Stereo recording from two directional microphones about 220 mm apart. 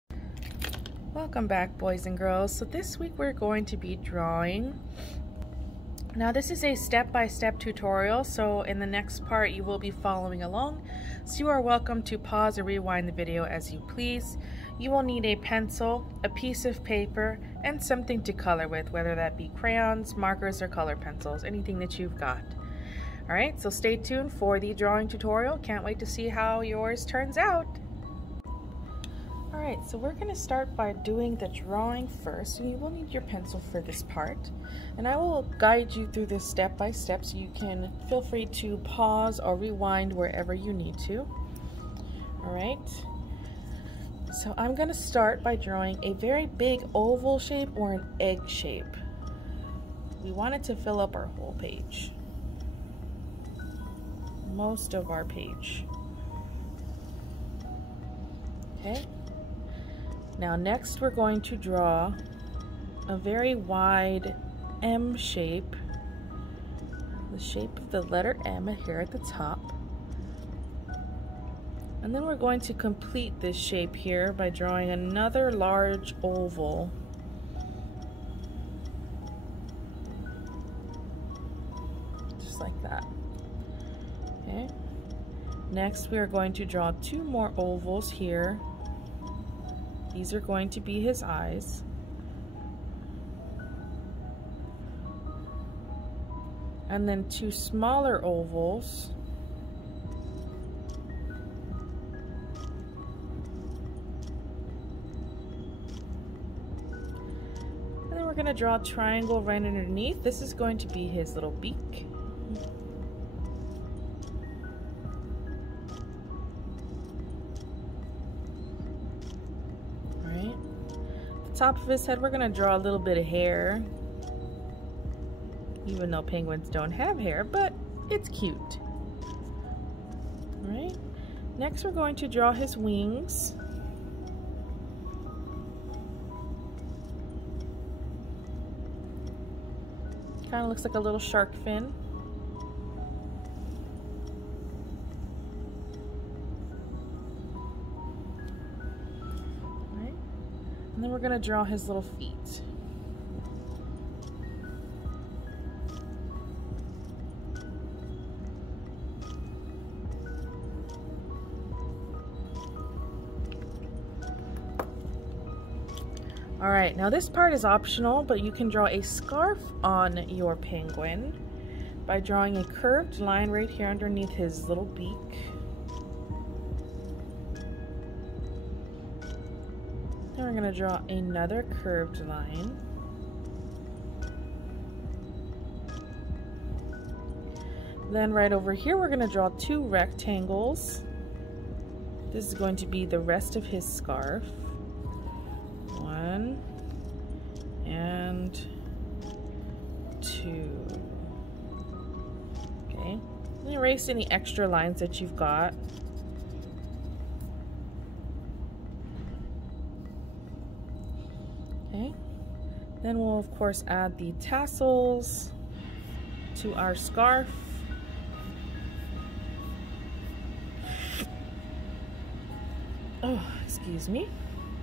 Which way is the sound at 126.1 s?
25° right (ahead or behind).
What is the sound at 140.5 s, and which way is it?
A woman's voice, 20° right (ahead or behind).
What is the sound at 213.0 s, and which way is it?
A woman's voice, 30° right (ahead or behind).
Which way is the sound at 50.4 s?
25° right (ahead or behind).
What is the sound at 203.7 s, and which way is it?
A woman's voice, 25° right (ahead or behind).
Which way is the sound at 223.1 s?
30° right (ahead or behind).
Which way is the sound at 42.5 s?
25° right (ahead or behind).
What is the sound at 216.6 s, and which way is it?
Speech, 30° right (ahead or behind).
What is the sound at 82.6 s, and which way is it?
Music, 15° right (ahead or behind).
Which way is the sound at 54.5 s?
30° right (ahead or behind).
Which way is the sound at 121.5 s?
30° right (ahead or behind).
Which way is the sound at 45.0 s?
20° right (ahead or behind).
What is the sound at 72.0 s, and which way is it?
Speech, 30° right (ahead or behind).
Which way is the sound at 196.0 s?
30° right (ahead or behind).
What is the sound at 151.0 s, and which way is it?
Speech, 20° right (ahead or behind).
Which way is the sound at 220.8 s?
35° right (ahead or behind).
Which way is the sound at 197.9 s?
30° right (ahead or behind).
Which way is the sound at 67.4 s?
25° right (ahead or behind).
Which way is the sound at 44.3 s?
20° right (ahead or behind).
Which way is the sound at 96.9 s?
25° right (ahead or behind).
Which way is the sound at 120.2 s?
15° right (ahead or behind).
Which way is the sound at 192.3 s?
30° right (ahead or behind).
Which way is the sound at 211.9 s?
20° right (ahead or behind).